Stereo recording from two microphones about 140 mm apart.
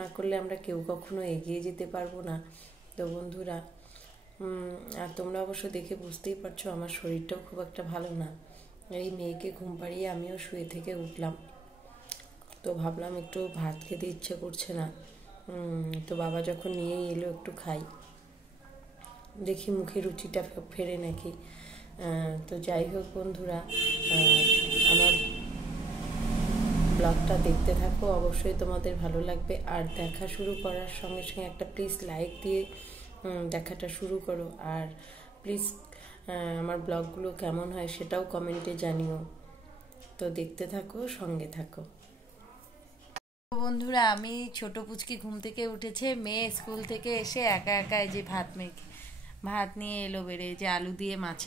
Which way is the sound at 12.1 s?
10° left (ahead or behind).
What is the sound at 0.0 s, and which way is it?
A woman's voice, 5° left (ahead or behind).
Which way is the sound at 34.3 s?
10° left (ahead or behind).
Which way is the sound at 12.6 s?
5° left (ahead or behind).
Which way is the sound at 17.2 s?
5° left (ahead or behind).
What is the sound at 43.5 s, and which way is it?
Speech, 30° left (ahead or behind).